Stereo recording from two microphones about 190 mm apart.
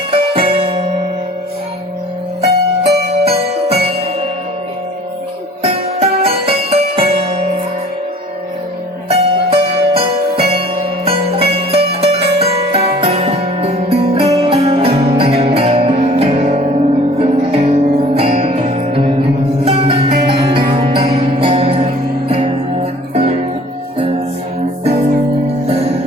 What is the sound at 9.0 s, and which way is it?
Music, 30° right (ahead or behind).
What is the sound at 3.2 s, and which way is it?
Music, 30° right (ahead or behind).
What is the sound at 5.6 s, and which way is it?
Music, 30° right (ahead or behind).